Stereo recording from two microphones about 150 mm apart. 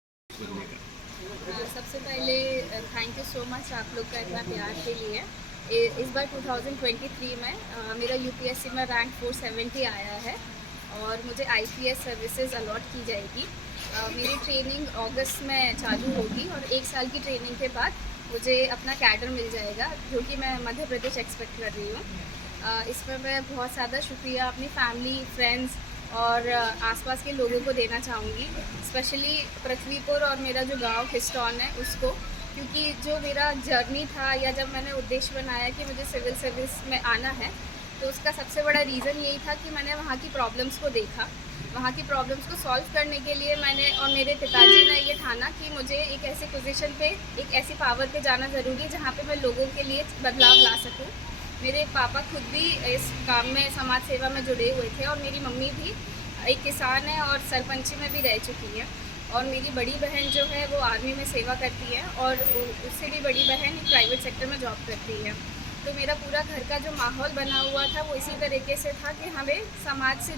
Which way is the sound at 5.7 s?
15° right (ahead or behind).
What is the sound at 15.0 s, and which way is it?
Speech, 15° right (ahead or behind).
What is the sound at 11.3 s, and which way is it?
Speech, 15° right (ahead or behind).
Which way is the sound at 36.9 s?
15° right (ahead or behind).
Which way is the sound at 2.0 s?
15° right (ahead or behind).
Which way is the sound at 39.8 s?
15° right (ahead or behind).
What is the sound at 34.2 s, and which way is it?
A woman's voice, 15° right (ahead or behind).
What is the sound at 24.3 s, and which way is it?
A woman's voice, 15° right (ahead or behind).